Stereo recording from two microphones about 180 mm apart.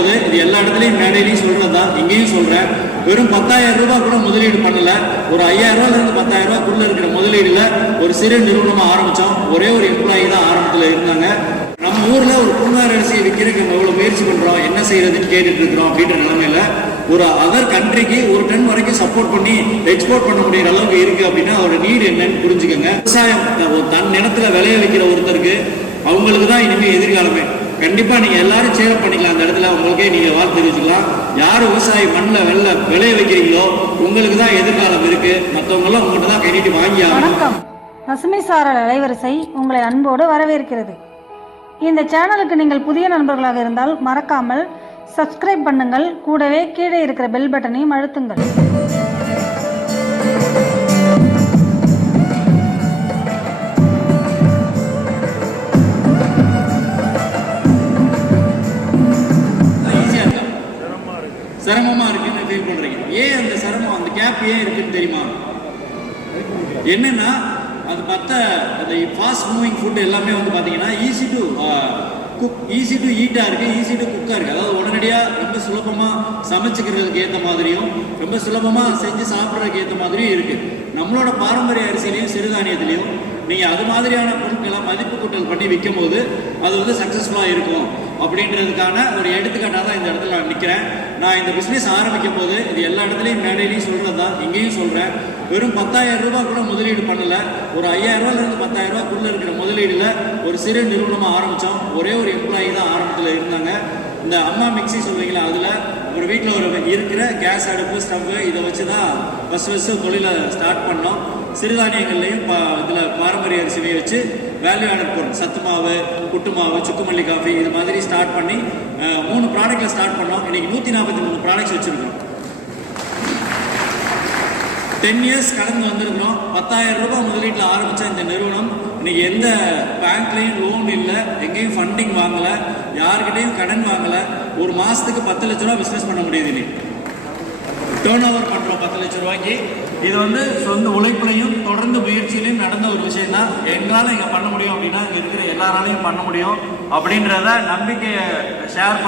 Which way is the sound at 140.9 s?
25° left (ahead or behind).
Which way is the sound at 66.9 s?
70° right (ahead or behind).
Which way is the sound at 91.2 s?
70° right (ahead or behind).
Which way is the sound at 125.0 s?
70° right (ahead or behind).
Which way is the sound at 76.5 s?
70° right (ahead or behind).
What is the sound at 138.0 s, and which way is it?
A man's voice, 70° right (ahead or behind).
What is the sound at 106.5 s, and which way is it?
Speech, 70° right (ahead or behind).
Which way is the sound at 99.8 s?
70° right (ahead or behind).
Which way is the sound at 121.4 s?
70° right (ahead or behind).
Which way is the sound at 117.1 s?
75° right (ahead or behind).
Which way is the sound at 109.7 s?
70° right (ahead or behind).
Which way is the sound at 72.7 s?
70° right (ahead or behind).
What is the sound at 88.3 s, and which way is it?
A man's voice, 65° right (ahead or behind).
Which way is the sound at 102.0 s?
70° right (ahead or behind).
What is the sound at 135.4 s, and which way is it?
A man's voice, 65° right (ahead or behind).